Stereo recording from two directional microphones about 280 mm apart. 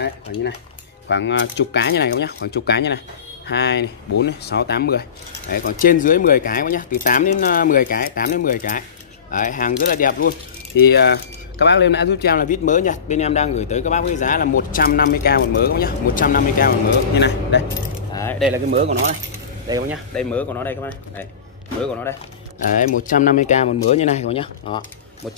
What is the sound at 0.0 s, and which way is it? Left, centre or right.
Speech, left.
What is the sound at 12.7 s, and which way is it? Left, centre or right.
Speech, left.